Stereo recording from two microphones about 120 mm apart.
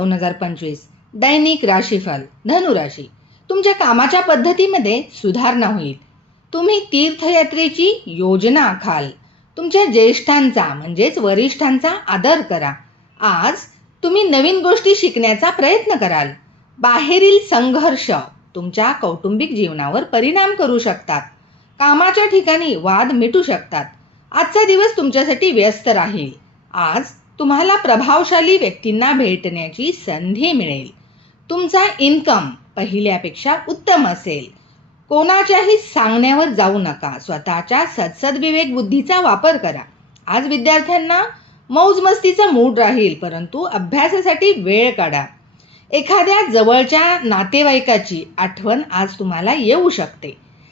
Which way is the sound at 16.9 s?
50° left (ahead or behind).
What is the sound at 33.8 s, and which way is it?
A woman's voice, 55° left (ahead or behind).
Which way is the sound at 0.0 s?
50° left (ahead or behind).